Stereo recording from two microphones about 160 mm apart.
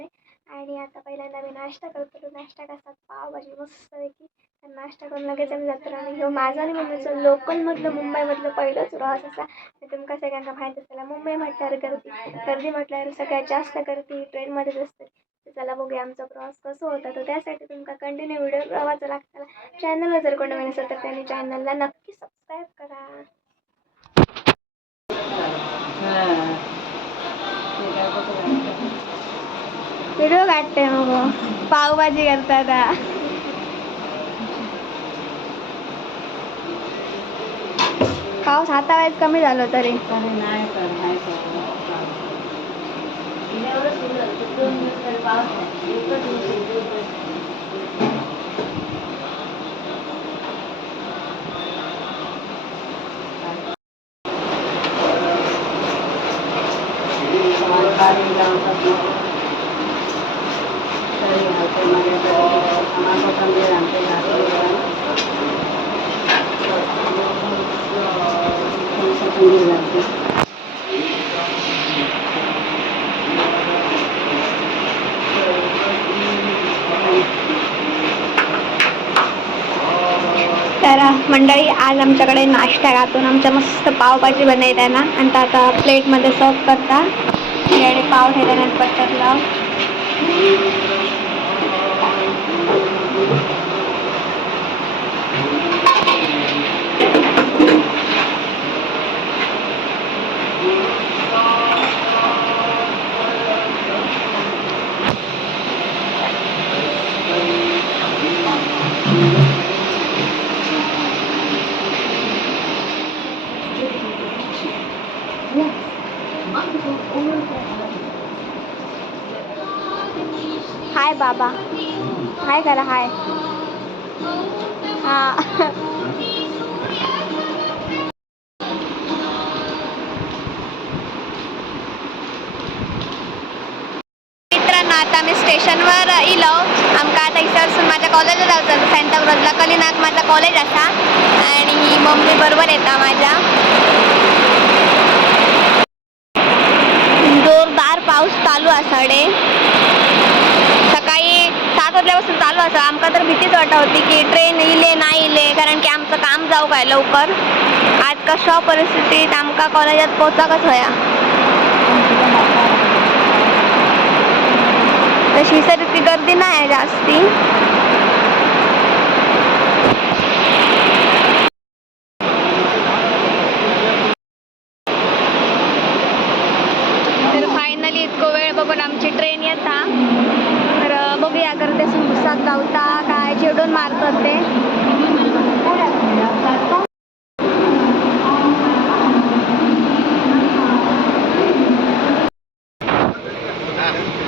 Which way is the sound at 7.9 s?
10° left (ahead or behind).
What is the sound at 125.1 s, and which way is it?
A woman's voice, 15° left (ahead or behind).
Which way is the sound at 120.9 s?
15° left (ahead or behind).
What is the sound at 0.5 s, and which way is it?
A woman's voice, 10° left (ahead or behind).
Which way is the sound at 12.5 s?
10° left (ahead or behind).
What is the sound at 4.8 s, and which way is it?
A woman's voice, 10° left (ahead or behind).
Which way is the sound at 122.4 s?
20° left (ahead or behind).